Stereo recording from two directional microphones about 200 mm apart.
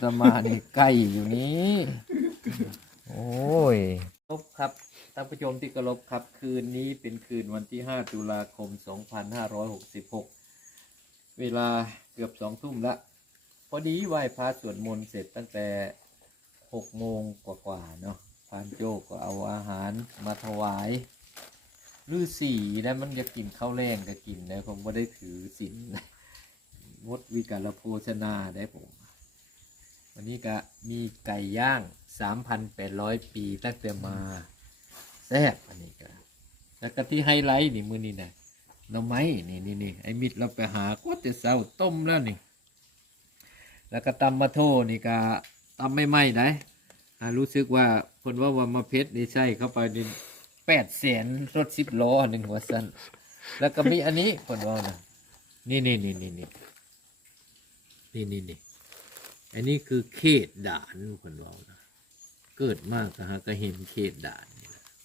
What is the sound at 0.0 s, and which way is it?
Speech, 25° left (ahead or behind).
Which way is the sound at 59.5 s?
55° right (ahead or behind).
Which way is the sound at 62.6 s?
55° right (ahead or behind).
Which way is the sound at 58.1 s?
55° right (ahead or behind).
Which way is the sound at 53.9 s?
15° right (ahead or behind).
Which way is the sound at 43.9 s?
45° right (ahead or behind).